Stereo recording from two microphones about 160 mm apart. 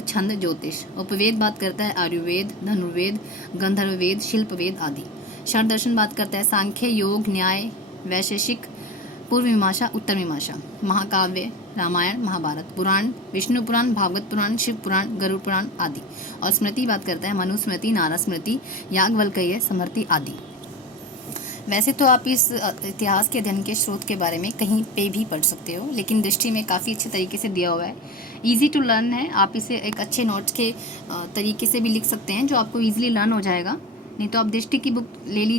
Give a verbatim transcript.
छंद ज्योतिष। उपवेद बात करता है आयुर्वेद, धनुर्वेद, गंधर्ववेद, शिल्पवेद आदि। षड दर्शन बात करता है सांख्य, योग, न्याय, वैशेषिक, पूर्व मीमांसा, उत्तर मीमांसा। महाकाव्य रामायण, महाभारत। पुराण विष्णु पुराण, भागवत पुराण, शिव पुराण, गरुड़ पुराण आदि। और स्मृति बात करता है मनुस्मृति, नारद स्मृति, याज्ञवल्क्य स्मृति आदि। वैसे तो आप इस इतिहास के अध्ययन के स्रोत के बारे में कहीं पे भी पढ़ सकते हो, लेकिन दृष्टि में काफ़ी अच्छे तरीके से दिया हुआ है, इजी टू लर्न है। आप इसे एक अच्छे नोट्स के तरीके से भी लिख सकते हैं जो आपको ईजिली लर्न हो जाएगा। नहीं तो आप दृष्टि की बुक ले लीजिए।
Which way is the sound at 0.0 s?
60° left (ahead or behind).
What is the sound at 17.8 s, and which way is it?
A woman's voice, 60° left (ahead or behind).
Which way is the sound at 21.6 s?
55° left (ahead or behind).